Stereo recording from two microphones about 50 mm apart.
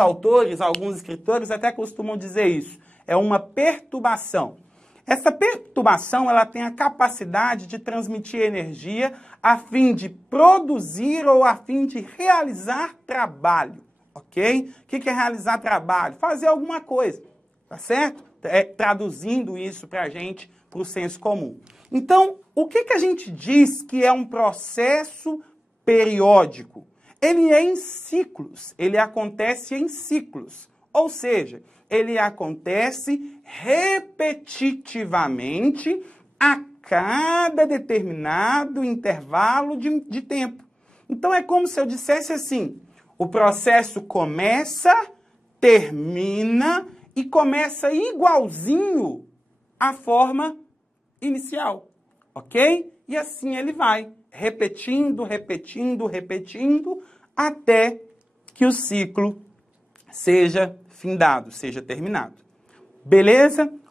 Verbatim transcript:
autores, alguns escritores até costumam dizer isso. É uma perturbação. Essa perturbação ela tem a capacidade de transmitir energia a fim de produzir ou a fim de realizar trabalho, ok? O que é realizar trabalho? Fazer alguma coisa, tá certo? É, traduzindo isso para a gente, para o senso comum. Então, o que, que a gente diz que é um processo periódico? Ele é em ciclos, ele acontece em ciclos, ou seja, ele acontece repetitivamente a cada determinado intervalo de, de tempo. Então é como se eu dissesse assim, o processo começa, termina e começa igualzinho à forma inicial, ok? E assim ele vai, repetindo, repetindo, repetindo, até que o ciclo seja findado, seja terminado. Beleza?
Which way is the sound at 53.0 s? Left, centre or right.
Centre.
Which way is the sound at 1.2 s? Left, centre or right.
Left.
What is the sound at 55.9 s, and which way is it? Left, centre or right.
A woman's voice, centre.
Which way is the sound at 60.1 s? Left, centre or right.
Centre.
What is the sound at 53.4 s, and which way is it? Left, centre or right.
Speech, left.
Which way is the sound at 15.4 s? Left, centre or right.
Centre.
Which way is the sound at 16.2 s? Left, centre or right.
Left.